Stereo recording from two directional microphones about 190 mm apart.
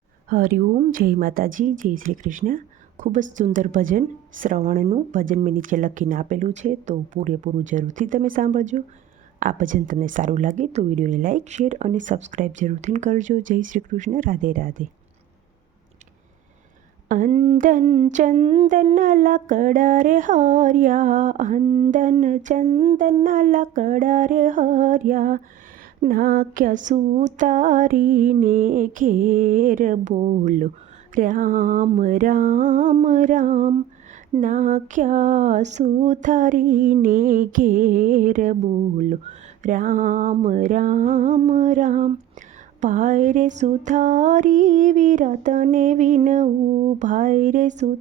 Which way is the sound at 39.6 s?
45° right (ahead or behind).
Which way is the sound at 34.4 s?
40° right (ahead or behind).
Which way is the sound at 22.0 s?
40° right (ahead or behind).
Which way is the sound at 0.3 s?
50° right (ahead or behind).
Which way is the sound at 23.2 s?
45° right (ahead or behind).